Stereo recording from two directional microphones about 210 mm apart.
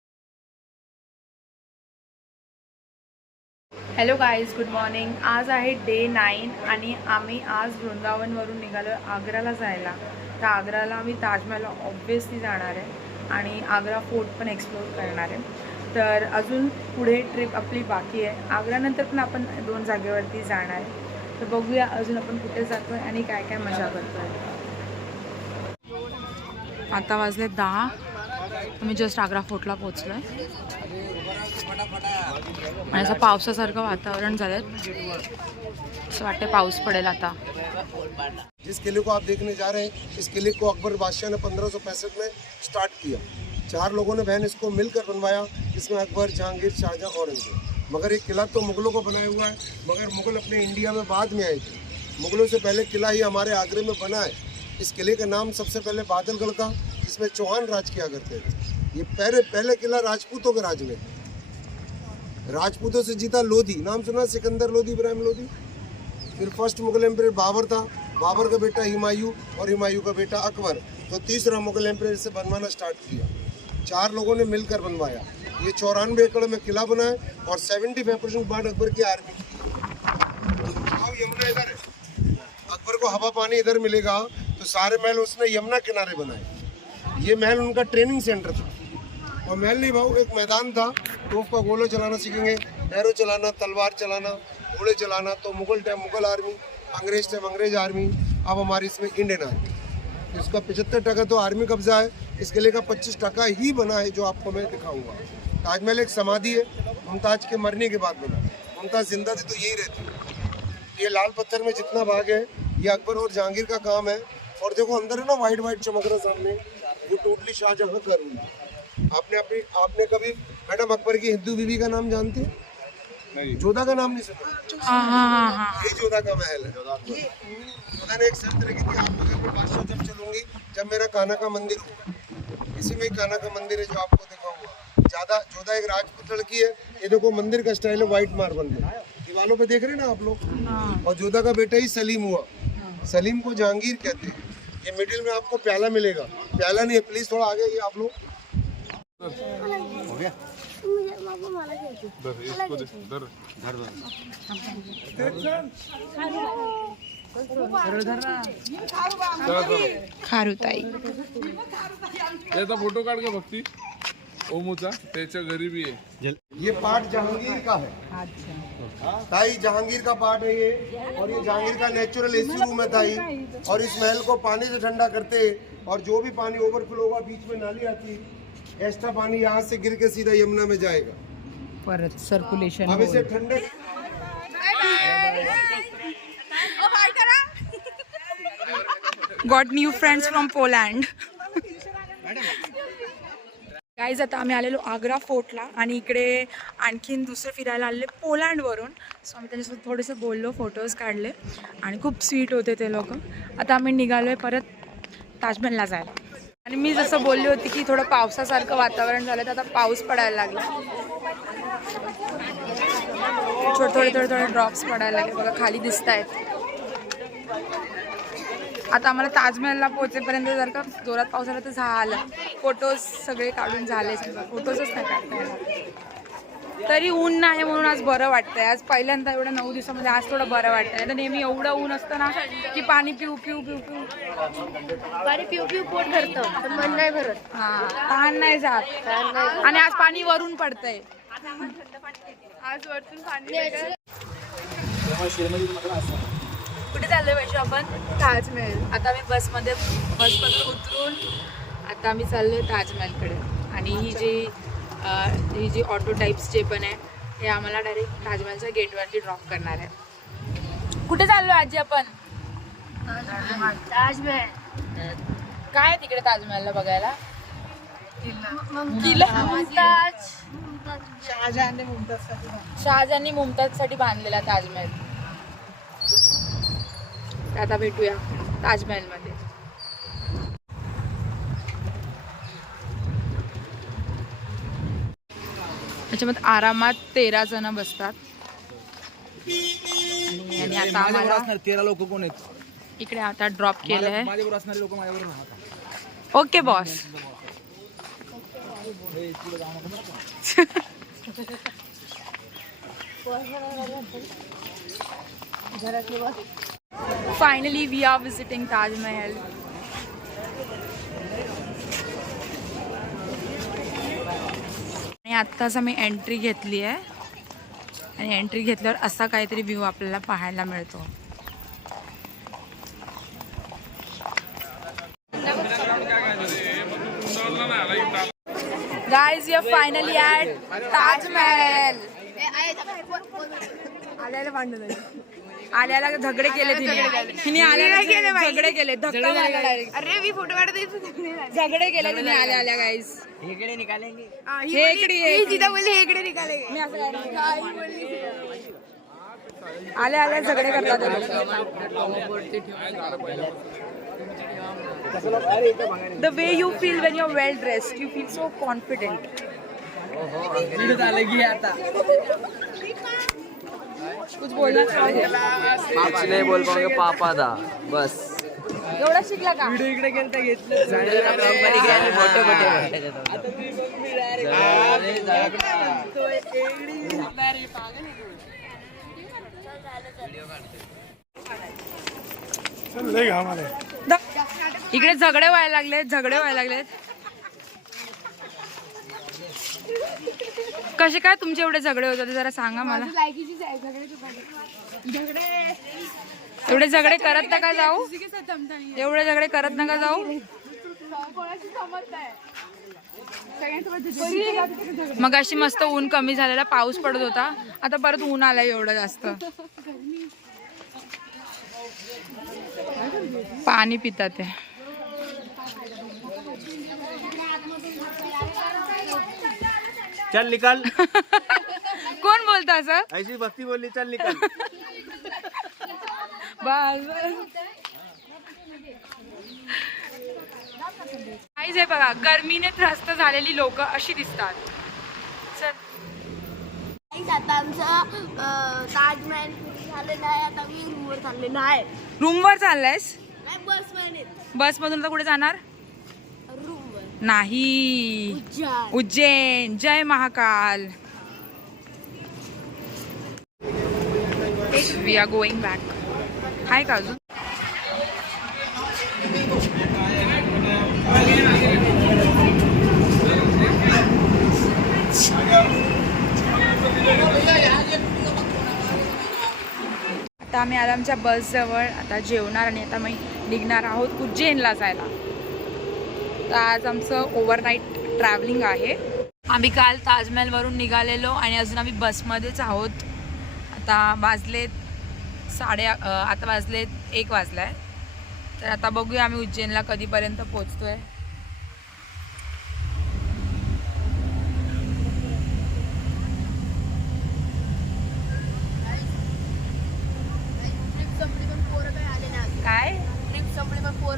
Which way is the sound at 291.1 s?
50° right (ahead or behind).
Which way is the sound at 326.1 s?
35° left (ahead or behind).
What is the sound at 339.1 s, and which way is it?
A woman's voice, 50° right (ahead or behind).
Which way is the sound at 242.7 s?
Centre (ahead or behind).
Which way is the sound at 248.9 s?
Centre (ahead or behind).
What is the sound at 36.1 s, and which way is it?
A woman's voice, 10° right (ahead or behind).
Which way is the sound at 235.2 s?
35° right (ahead or behind).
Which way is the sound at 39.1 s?
25° left (ahead or behind).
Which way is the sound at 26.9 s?
15° right (ahead or behind).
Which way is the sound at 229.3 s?
15° left (ahead or behind).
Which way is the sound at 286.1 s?
5° right (ahead or behind).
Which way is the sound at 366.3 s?
Centre (ahead or behind).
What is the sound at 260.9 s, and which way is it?
Speech, 20° right (ahead or behind).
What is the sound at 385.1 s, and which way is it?
Speech, 5° left (ahead or behind).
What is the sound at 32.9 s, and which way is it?
A woman's voice, 5° right (ahead or behind).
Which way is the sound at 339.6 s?
30° right (ahead or behind).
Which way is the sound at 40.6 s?
5° left (ahead or behind).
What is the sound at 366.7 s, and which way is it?
Speech, centre (ahead or behind).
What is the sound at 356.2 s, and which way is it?
A man's voice, centre (ahead or behind).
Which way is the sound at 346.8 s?
20° right (ahead or behind).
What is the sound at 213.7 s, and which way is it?
A woman's voice, centre (ahead or behind).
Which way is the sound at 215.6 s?
20° left (ahead or behind).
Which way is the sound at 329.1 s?
5° right (ahead or behind).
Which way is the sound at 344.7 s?
40° right (ahead or behind).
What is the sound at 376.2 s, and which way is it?
A man's voice, 55° right (ahead or behind).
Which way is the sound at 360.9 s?
55° right (ahead or behind).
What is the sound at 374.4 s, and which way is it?
Speech, 35° left (ahead or behind).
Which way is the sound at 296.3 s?
10° right (ahead or behind).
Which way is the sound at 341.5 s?
40° right (ahead or behind).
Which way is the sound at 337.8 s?
5° right (ahead or behind).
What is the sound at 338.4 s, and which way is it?
A woman's voice, 30° right (ahead or behind).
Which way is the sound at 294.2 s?
55° right (ahead or behind).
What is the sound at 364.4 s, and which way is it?
Speech, 35° right (ahead or behind).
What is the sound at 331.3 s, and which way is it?
Speech, 15° right (ahead or behind).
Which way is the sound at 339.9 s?
Centre (ahead or behind).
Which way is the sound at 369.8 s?
50° right (ahead or behind).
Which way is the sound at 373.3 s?
40° right (ahead or behind).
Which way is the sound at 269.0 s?
20° right (ahead or behind).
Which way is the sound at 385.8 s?
10° right (ahead or behind).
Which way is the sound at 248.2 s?
10° right (ahead or behind).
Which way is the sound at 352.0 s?
35° right (ahead or behind).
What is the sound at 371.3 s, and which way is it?
Speech, 45° left (ahead or behind).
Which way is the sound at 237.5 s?
15° left (ahead or behind).